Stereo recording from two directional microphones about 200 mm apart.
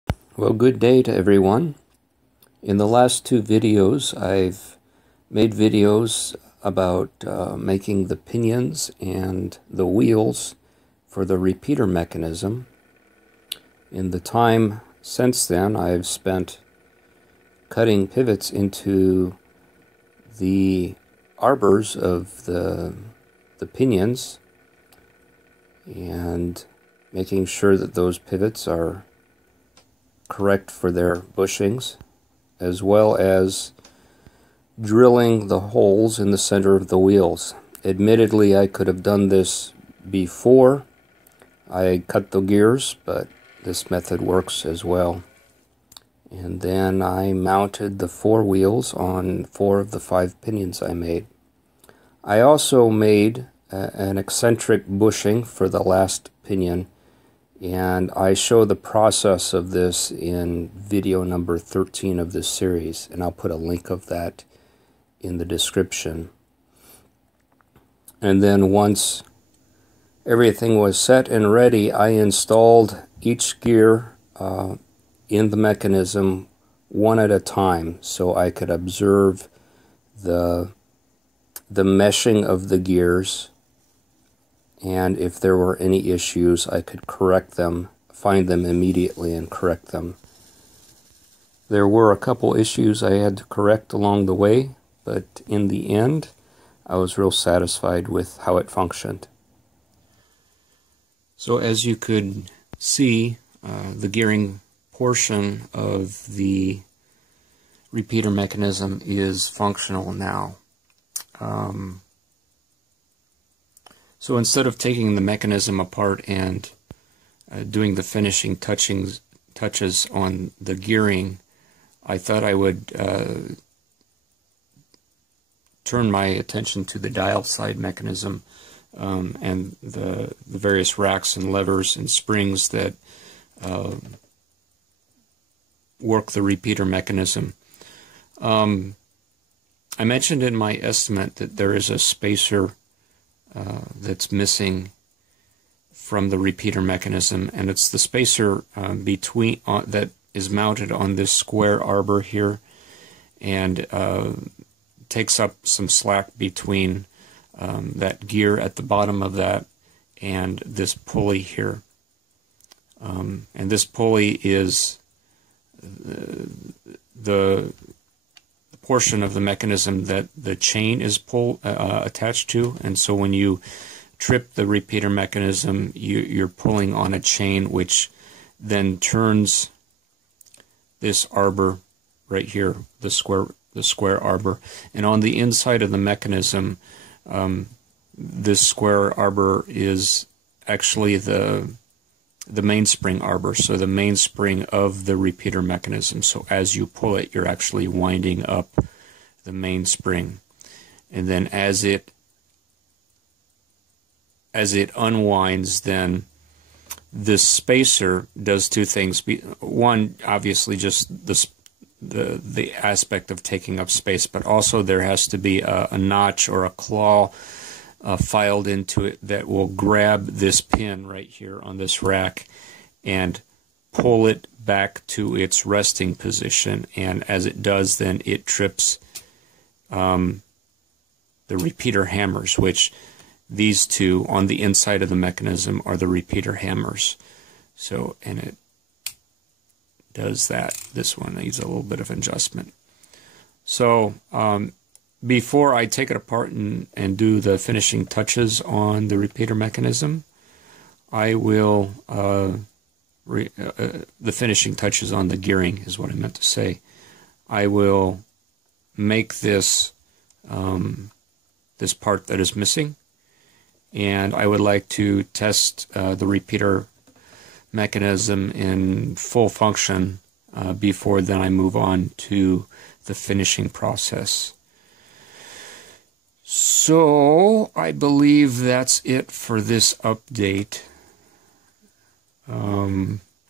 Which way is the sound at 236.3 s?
40° right (ahead or behind).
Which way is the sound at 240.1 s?
40° right (ahead or behind).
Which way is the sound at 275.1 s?
45° right (ahead or behind).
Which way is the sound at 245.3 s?
45° right (ahead or behind).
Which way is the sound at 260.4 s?
45° right (ahead or behind).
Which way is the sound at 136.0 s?
45° right (ahead or behind).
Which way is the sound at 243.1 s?
45° right (ahead or behind).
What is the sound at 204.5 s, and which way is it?
Speech, 40° right (ahead or behind).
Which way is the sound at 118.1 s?
45° right (ahead or behind).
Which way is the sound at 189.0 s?
40° right (ahead or behind).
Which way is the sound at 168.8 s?
40° right (ahead or behind).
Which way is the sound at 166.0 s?
40° right (ahead or behind).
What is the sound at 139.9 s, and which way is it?
Speech, 45° right (ahead or behind).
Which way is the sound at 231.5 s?
40° right (ahead or behind).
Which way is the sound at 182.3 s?
40° right (ahead or behind).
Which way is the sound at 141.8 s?
45° right (ahead or behind).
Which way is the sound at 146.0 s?
50° right (ahead or behind).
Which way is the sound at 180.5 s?
40° right (ahead or behind).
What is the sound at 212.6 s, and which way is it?
Speech, 40° right (ahead or behind).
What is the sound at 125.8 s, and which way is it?
Speech, 40° right (ahead or behind).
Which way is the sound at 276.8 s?
45° right (ahead or behind).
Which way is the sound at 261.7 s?
45° right (ahead or behind).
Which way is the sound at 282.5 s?
50° right (ahead or behind).